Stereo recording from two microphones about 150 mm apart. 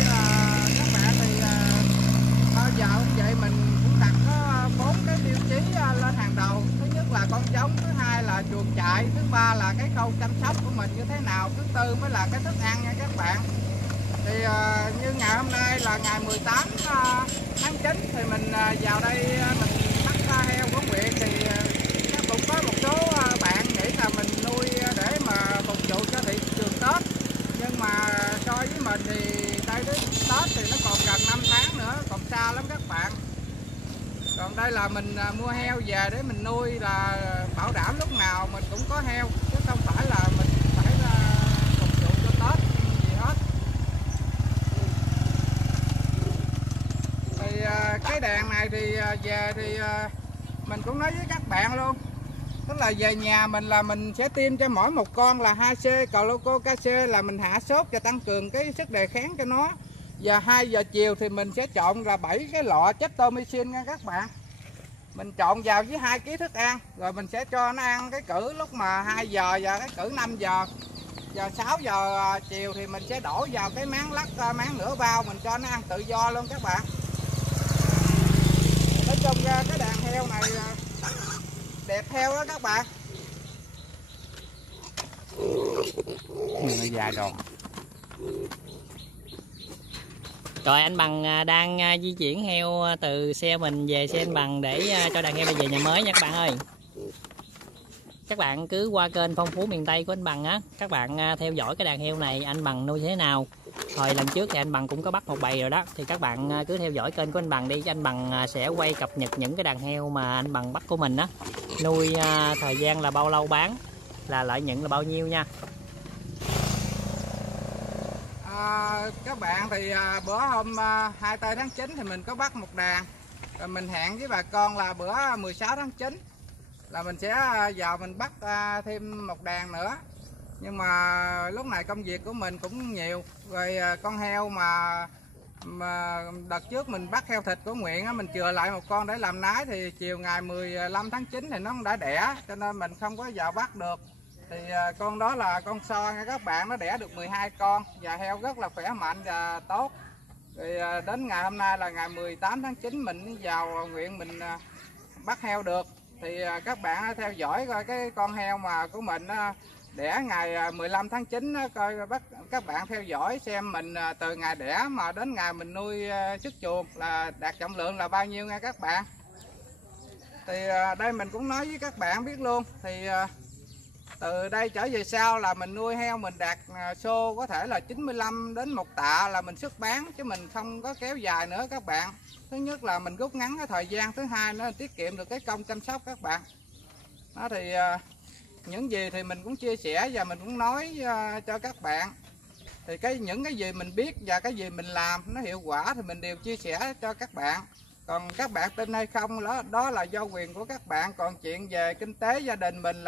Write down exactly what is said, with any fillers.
Các bạn thì bao giờ cũng vậy, mình cũng đặt có bốn cái tiêu chí lên hàng đầu. Thứ nhất là con giống, thứ hai là chuồng trại, thứ ba là cái khâu chăm sóc của mình như thế nào, thứ tư mới là cái thức ăn nha các bạn. Thì uh, như ngày hôm nay là ngày mười tám tháng chín thì mình uh, vào đây uh, mình bắt uh, heo của huyện thì uh, cũng có một số uh, bạn nghĩ là mình nuôi để mà phục vụ cho thị trường Tết, nhưng mà so với mình thì đây đến Tết thì nó còn gần năm tháng nữa, còn xa lắm các bạn. Còn đây là mình uh, mua heo về để mình nuôi, là bảo đảm lúc nào mình cũng có heo, chứ không phải là mình phải uh, phục vụ cho Tết gì hết. Thì uh, cái đèn này thì uh, về thì uh, mình cũng nói với các bạn luôn, tức là về nhà mình là mình sẽ tiêm cho mỗi một con là hai xê Clococa-C, là mình hạ sốt và tăng cường cái sức đề kháng cho nó. Và hai giờ chiều thì mình sẽ trộn là bảy cái lọ Streptomycin nha các bạn. Mình trộn vào với hai ký thức ăn, rồi mình sẽ cho nó ăn cái cử lúc mà hai giờ và cái cử năm giờ. Giờ sáu giờ chiều thì mình sẽ đổ vào cái máng lắc, máng nửa bao, mình cho nó ăn tự do luôn các bạn. Nói chung ra cái đàn heo này đẹp heo đó các bạn. Nó dài đòn. Rồi anh Bằng đang di chuyển heo từ xe mình về xe anh Bằng để cho đàn heo về nhà mới nha các bạn ơi. Các bạn cứ qua kênh Phong Phú Miền Tây của anh Bằng á, các bạn theo dõi cái đàn heo này anh Bằng nuôi thế nào. Hồi lần trước thì anh Bằng cũng có bắt một bầy rồi đó, thì các bạn cứ theo dõi kênh của anh Bằng đi, anh Bằng sẽ quay cập nhật những cái đàn heo mà anh Bằng bắt của mình á, nuôi thời gian là bao lâu bán, là lợi nhuận là bao nhiêu nha. À, các bạn thì à, bữa hôm à, hai mươi tư tháng chín thì mình có bắt một đàn, rồi mình hẹn với bà con là bữa mười sáu tháng chín là mình sẽ à, vào mình bắt à, thêm một đàn nữa. Nhưng mà lúc này công việc của mình cũng nhiều, rồi à, con heo mà, mà đợt trước mình bắt heo thịt của Nguyện á, mình chừa lại một con để làm nái, thì chiều ngày mười lăm tháng chín thì nó đã đẻ, cho nên mình không có vào bắt được. Thì con đó là con so nha các bạn, nó đẻ được mười hai con và heo rất là khỏe mạnh và tốt. Thì đến ngày hôm nay là ngày mười tám tháng chín mình vào huyện mình bắt heo được. Thì các bạn theo dõi coi cái con heo mà của mình đẻ ngày mười lăm tháng chín, coi bắt các bạn theo dõi xem mình từ ngày đẻ mà đến ngày mình nuôi xuất chuồng là đạt trọng lượng là bao nhiêu nha các bạn. Thì đây mình cũng nói với các bạn biết luôn, thì từ đây trở về sau là mình nuôi heo mình đạt xô có thể là chín mươi lăm đến một tạ là mình xuất bán, chứ mình không có kéo dài nữa các bạn. Thứ nhất là mình rút ngắn cái thời gian, thứ hai nó tiết kiệm được cái công chăm sóc các bạn. Đó thì những gì thì mình cũng chia sẻ và mình cũng nói cho các bạn. Thì cái những cái gì mình biết và cái gì mình làm nó hiệu quả thì mình đều chia sẻ cho các bạn. Còn các bạn tin hay không đó, đó là do quyền của các bạn. Còn chuyện về kinh tế gia đình mình là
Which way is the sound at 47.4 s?
5° left (ahead or behind).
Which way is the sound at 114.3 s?
20° right (ahead or behind).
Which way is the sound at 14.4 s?
5° left (ahead or behind).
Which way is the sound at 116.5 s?
30° left (ahead or behind).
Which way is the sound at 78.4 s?
35° left (ahead or behind).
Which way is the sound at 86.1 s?
15° right (ahead or behind).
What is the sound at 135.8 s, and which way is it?
Speech, 15° left (ahead or behind).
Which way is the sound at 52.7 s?
25° left (ahead or behind).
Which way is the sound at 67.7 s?
5° right (ahead or behind).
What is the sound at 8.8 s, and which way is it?
Speech, 5° left (ahead or behind).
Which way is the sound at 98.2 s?
30° right (ahead or behind).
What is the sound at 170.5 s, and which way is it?
Speech, 5° left (ahead or behind).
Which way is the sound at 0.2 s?
15° left (ahead or behind).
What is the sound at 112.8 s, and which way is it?
Speech, 30° right (ahead or behind).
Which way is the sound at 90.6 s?
30° right (ahead or behind).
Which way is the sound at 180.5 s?
10° left (ahead or behind).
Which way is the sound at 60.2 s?
35° left (ahead or behind).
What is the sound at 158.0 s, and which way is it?
Speech, 10° left (ahead or behind).